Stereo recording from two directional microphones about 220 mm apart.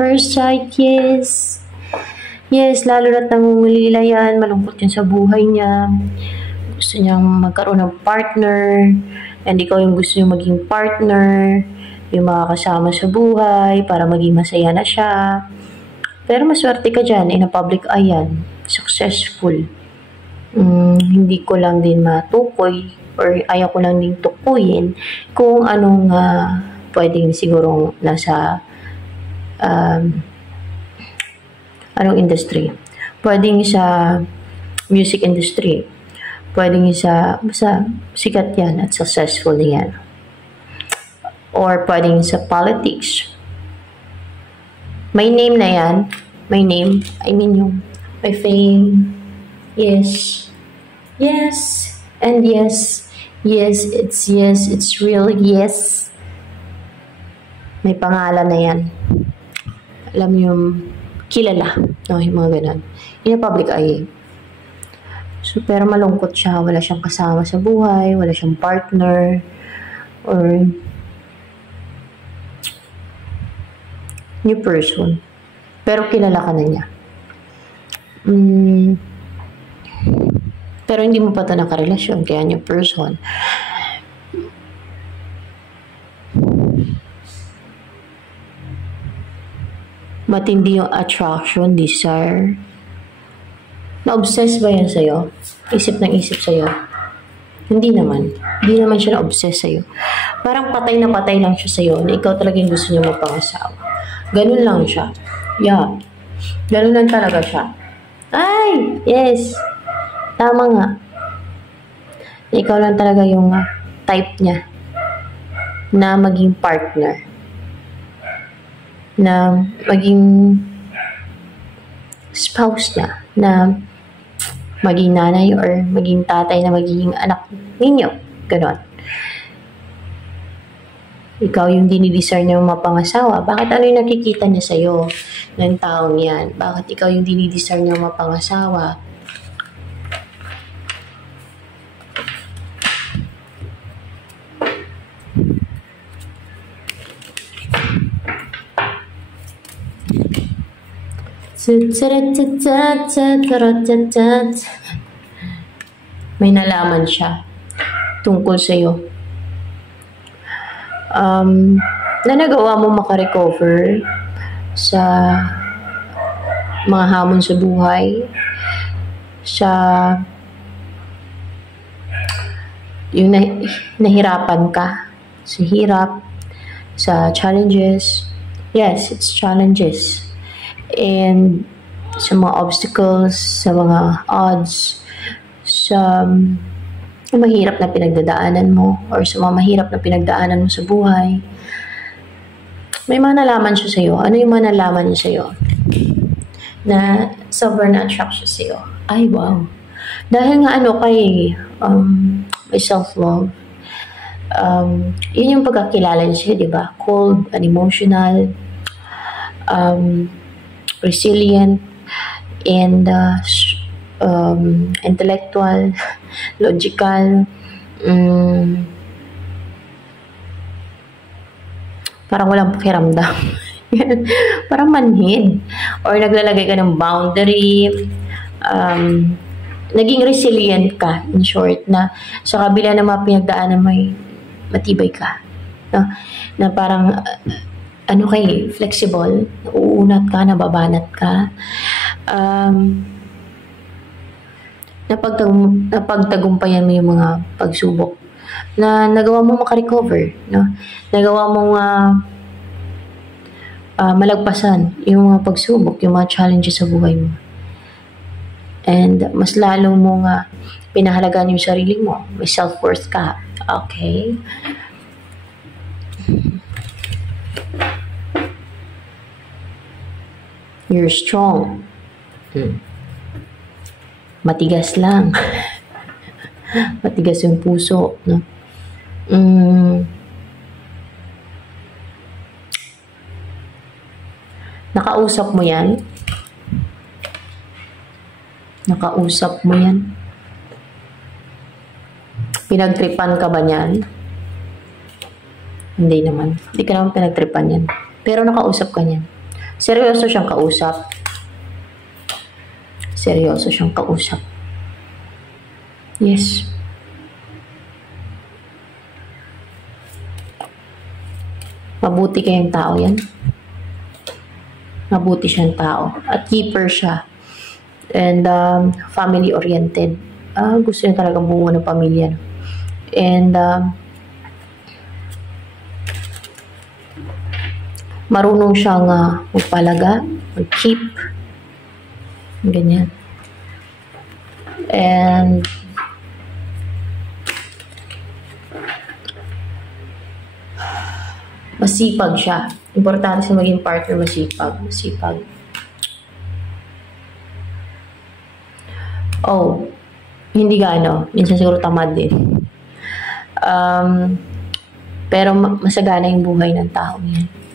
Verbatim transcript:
First child, yes. Yes, lalo na't nangungulila yan. Malungkot yun sa buhay niya. Gusto niyang magkaroon ng partner. And ikaw yung gusto niyang maging partner. Yung mga kasama sa buhay para maging masaya na siya. Pero maswerte ka dyan. In a public eye yan. Successful. Mm, hindi ko lang din matukoy or ayaw ko lang din tukuyin kung anong uh, pwedeng sigurong nasa um, anong industry. Pwedeng sa music industry. Pwedeng sa basta sikat yan at successful yan. Or pwedeng sa politics. May name na yan. May name. I mean yung may fame. Yes. Yes. And yes. Yes. It's yes. It's real. Yes. May pangalan na yan. Alam yung kilala. No, yung mga ganun. In a public eye. So, pero malungkot siya. Wala siyang kasama sa buhay. Wala siyang partner. Or new person. Pero kilala ka na niya. Mm, pero hindi mo pa ito nakarelasyon, kaya new person. Matindi yung attraction, desire. Na-obsess ba yan sa'yo? Isip ng isip sa'yo? Hindi naman. Hindi naman siya na-obsess sa'yo. Parang patay na patay lang siya sa'yo na ikaw talagang gusto niya magpangasawa. Ganun lang siya. Yeah. Ganun lang talaga siya. Ay! Yes! Tama nga. Ikaw lang talaga yung uh, type niya na maging partner. Na maging spouse niya. Na maging nanay or maging tatay na magiging anak ninyo. Ganon. Ikaw yung dinidesire niya mapangasawa. Bakit ano yung nakikita niya sa'yo ng taong yan? Bakit ikaw yung dinidesire niya mapangasawa? May nalaman siya tungkol sa'yo. Um, na nagawa mo makarecover sa mga hamon sa buhay, sa yung nah nahirapan ka sa hirap, sa challenges. Yes, it's challenges. And sa mga obstacles, sa mga odds, sa mahirap na pinagdadaanan mo or sa mga mahirap na pinagdaanan mo sa buhay. May mga nalaman siya sa'yo. Ano yung mga nalaman niya sa'yo? Na sobrang na-attract siya sa'yo. Ay, wow. Dahil nga ano kay um, may self-love. Um, yun yung pagkakilala niya siya, diba? Cold, unemotional, um, resilient, and uh, um, intellectual, logical, um, parang walang pakiramdam. Parang manhid. Or naglalagay ka ng boundary. Um, naging resilient ka, in short, na sa kabila ng mga pinagdaanan may matibay ka. No? Na parang, uh, ano kay, flexible. Uunat ka, nababanat ka. Um, napagtagum napagtagumpayan mo yung mga pagsubok na nagawa mo makarecover, no? Nagawa mong uh, uh, malagpasan yung mga pagsubok, yung mga challenges sa buhay mo. And mas lalo mong uh, pinahalagaan yung sarili mo. May self-worth ka. Okay? You're strong. Hmm. Matigas lang. Matigas yung puso, no? Mm. Nakausap mo yan? Nakausap mo yan? Pinagtripan ka ba niyan? Hindi naman. Hindi ka naman pinagtripan yan. Pero nakausap ka niyan. Seryoso siyang kausap. Seryoso siyang kausap. Yes. Mabuti kayong tao yan. Mabuti siyang tao. At keeper siya. And um, family-oriented. Uh, gusto niya talagang buo ng pamilya. And um, marunong siyang uh, magpalaga, mag-keep. Ganyan. And masipag siya. Importante sa maging partner, masipag. Masipag. Oh, hindi gaano. Minsan siguro tamad din. Um, pero masagana yung buhay ng tao yan.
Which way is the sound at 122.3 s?
Centre (ahead or behind).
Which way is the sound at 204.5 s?
15° left (ahead or behind).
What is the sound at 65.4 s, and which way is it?
Speech, 15° right (ahead or behind).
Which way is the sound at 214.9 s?
5° right (ahead or behind).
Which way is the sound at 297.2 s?
Centre (ahead or behind).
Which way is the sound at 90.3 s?
25° right (ahead or behind).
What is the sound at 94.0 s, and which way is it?
Speech, 20° right (ahead or behind).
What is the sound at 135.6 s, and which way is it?
A woman's voice, 30° right (ahead or behind).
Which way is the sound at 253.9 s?
5° left (ahead or behind).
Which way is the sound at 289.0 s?
Centre (ahead or behind).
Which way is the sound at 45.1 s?
Centre (ahead or behind).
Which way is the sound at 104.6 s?
10° right (ahead or behind).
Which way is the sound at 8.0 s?
Centre (ahead or behind).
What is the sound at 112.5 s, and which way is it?
Speech, centre (ahead or behind).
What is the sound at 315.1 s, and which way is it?
Speech, 5° left (ahead or behind).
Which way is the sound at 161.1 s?
Centre (ahead or behind).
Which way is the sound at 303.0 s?
5° left (ahead or behind).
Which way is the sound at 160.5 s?
Centre (ahead or behind).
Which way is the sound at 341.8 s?
10° right (ahead or behind).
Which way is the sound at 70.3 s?
Centre (ahead or behind).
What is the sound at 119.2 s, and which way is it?
Speech, centre (ahead or behind).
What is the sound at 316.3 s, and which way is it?
A woman's voice, 10° right (ahead or behind).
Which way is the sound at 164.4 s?
Centre (ahead or behind).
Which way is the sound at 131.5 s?
Centre (ahead or behind).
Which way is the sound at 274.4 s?
5° right (ahead or behind).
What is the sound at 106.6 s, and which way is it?
Speech, 15° right (ahead or behind).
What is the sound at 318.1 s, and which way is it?
A woman's voice, 5° right (ahead or behind).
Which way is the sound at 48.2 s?
15° right (ahead or behind).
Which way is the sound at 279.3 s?
15° left (ahead or behind).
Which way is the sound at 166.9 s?
Centre (ahead or behind).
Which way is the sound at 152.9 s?
Centre (ahead or behind).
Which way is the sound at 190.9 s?
Centre (ahead or behind).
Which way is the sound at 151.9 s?
20° left (ahead or behind).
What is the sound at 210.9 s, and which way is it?
Speech, 5° left (ahead or behind).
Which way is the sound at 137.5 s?
40° right (ahead or behind).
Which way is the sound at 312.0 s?
10° right (ahead or behind).